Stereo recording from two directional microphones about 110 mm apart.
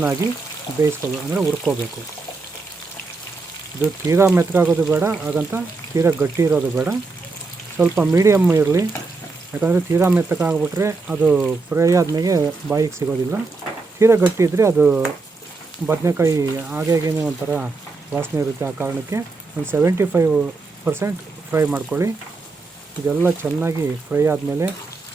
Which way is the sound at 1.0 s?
20° right (ahead or behind).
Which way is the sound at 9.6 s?
15° right (ahead or behind).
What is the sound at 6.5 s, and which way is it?
Speech, 10° right (ahead or behind).